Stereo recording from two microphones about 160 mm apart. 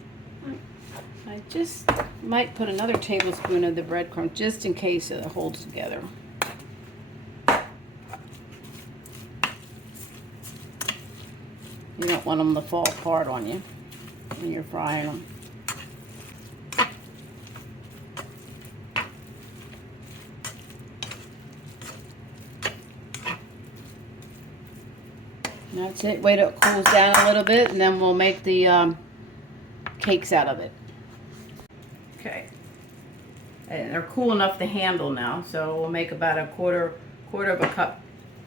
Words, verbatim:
I just might put another tablespoon of the breadcrumb just in case it holds together. You don't want them to fall apart on you when you're frying them. That's it. Wait till it cools down a little bit, and then we'll make the um, cakes out of it. Okay. And they're cool enough to handle now, so we'll make about a quarter quarter of a cup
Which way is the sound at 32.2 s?
10° left (ahead or behind).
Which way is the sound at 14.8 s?
30° right (ahead or behind).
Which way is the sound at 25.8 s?
30° right (ahead or behind).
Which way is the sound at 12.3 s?
25° right (ahead or behind).